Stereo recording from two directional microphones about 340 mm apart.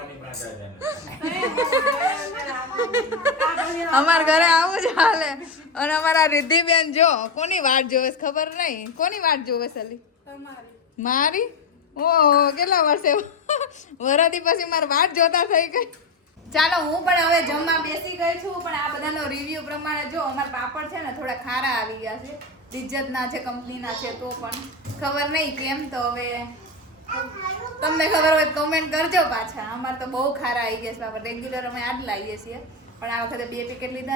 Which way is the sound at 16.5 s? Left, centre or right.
Centre.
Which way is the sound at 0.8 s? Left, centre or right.
Centre.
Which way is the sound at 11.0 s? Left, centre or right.
Left.